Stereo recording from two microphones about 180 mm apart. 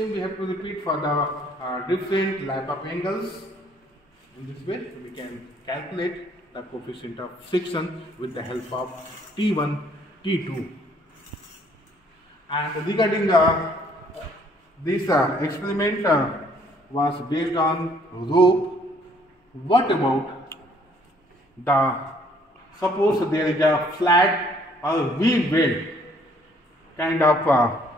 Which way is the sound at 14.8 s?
20° left (ahead or behind).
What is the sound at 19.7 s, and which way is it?
A man's voice, 30° left (ahead or behind).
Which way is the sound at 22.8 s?
15° left (ahead or behind).